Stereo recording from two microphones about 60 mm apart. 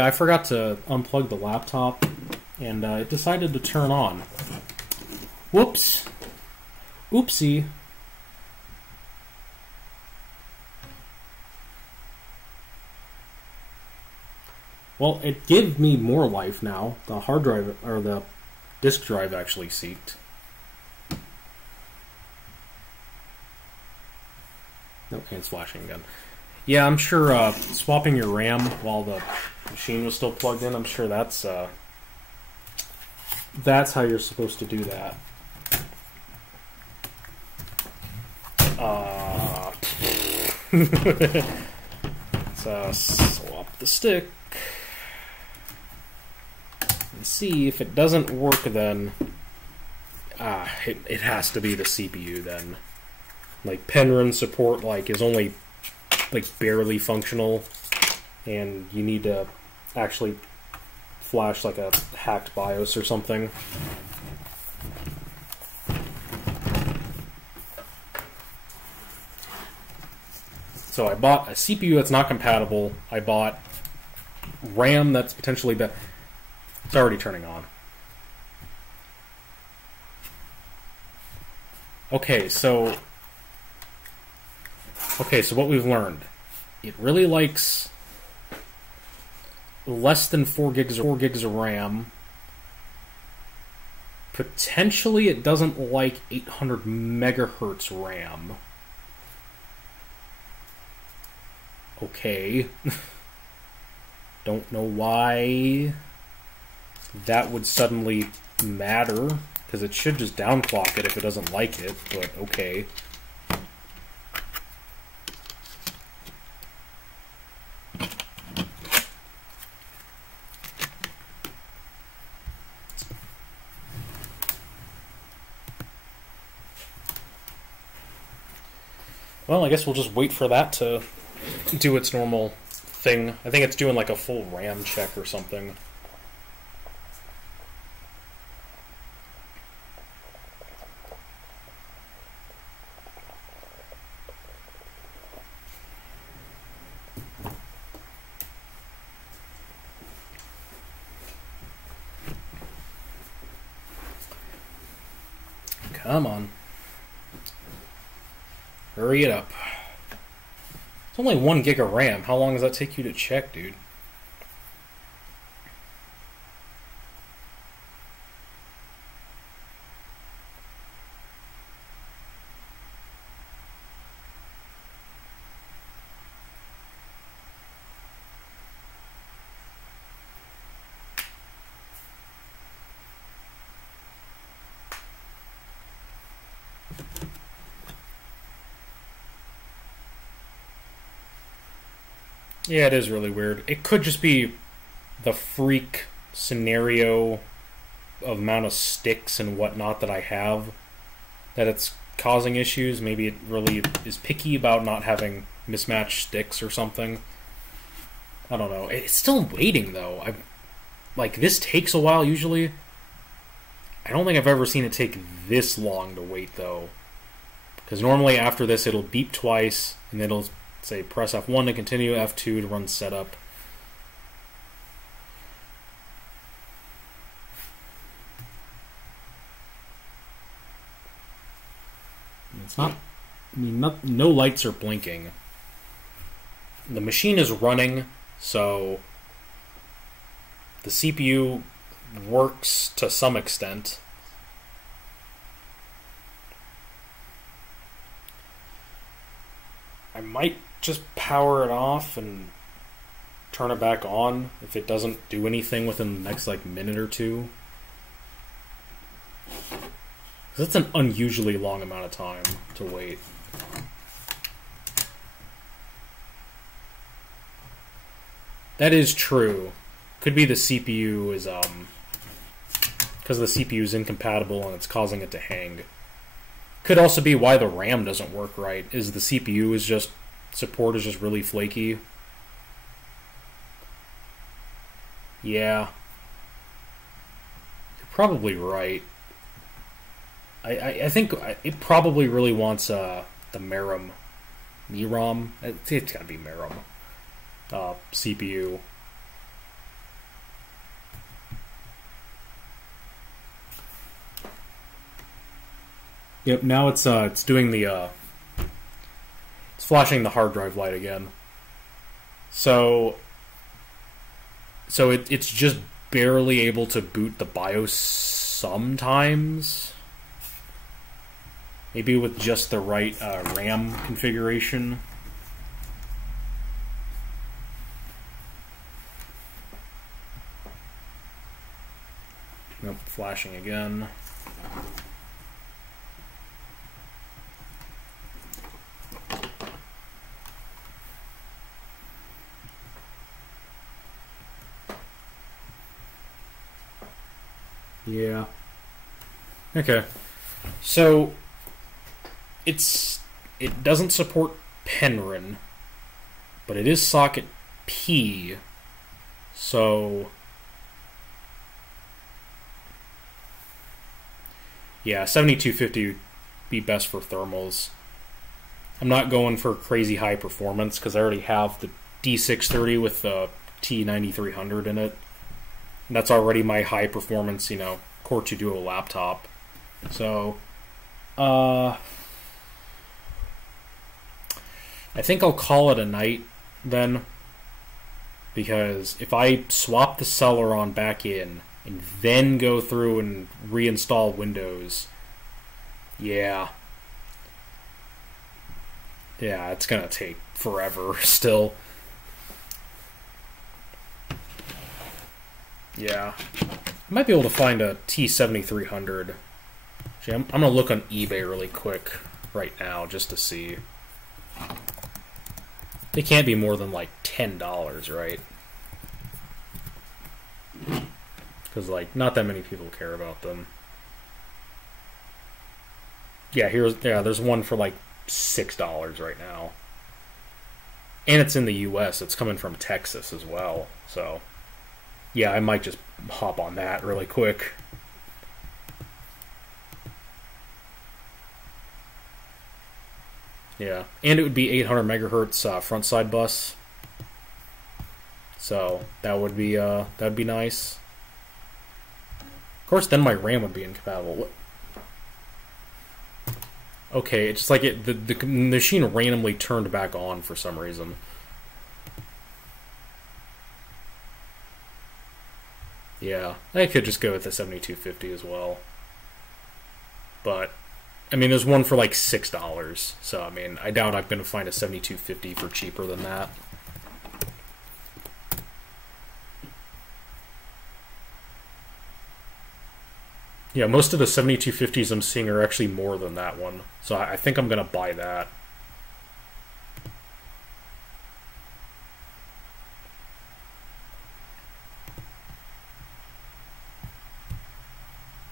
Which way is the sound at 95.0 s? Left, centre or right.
Left.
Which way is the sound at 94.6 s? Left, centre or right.
Left.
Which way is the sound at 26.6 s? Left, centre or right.
Left.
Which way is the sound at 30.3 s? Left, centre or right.
Left.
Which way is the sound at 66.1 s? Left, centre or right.
Left.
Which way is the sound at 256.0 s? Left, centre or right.
Left.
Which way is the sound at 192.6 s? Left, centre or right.
Centre.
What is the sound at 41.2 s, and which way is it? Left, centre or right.
Speech, left.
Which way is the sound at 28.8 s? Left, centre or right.
Left.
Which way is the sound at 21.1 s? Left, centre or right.
Centre.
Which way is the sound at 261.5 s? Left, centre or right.
Centre.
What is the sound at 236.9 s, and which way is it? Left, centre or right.
Speech, centre.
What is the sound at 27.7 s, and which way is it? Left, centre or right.
Speech, left.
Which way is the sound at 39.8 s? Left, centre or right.
Centre.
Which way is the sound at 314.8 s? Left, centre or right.
Centre.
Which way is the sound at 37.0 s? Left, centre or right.
Left.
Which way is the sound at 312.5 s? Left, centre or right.
Left.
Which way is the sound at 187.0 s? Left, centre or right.
Centre.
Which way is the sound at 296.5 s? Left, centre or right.
Centre.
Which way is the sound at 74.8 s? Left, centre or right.
Left.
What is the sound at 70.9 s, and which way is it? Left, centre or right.
Speech, left.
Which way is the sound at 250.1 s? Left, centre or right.
Centre.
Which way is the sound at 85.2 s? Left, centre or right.
Centre.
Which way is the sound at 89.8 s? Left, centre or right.
Left.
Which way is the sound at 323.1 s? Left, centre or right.
Left.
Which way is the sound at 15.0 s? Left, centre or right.
Left.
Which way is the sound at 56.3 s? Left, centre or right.
Left.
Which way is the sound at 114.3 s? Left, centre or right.
Left.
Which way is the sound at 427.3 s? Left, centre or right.
Centre.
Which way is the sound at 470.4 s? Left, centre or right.
Centre.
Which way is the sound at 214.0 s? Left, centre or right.
Centre.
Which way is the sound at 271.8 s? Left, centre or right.
Left.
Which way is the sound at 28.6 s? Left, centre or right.
Left.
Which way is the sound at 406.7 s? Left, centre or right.
Centre.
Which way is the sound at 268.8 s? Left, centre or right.
Centre.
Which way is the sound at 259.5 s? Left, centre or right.
Left.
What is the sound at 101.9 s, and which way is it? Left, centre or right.
Speech, left.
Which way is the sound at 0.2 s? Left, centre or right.
Left.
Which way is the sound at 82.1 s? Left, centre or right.
Left.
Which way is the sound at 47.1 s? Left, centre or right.
Left.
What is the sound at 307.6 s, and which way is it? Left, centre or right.
Speech, centre.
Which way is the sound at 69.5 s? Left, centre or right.
Left.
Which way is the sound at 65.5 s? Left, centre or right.
Left.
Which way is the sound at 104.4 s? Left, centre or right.
Left.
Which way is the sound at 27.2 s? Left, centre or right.
Left.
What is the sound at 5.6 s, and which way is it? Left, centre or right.
Speech, left.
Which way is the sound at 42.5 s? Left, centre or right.
Left.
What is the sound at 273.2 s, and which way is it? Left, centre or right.
Speech, centre.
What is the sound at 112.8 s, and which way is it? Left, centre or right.
Typing, left.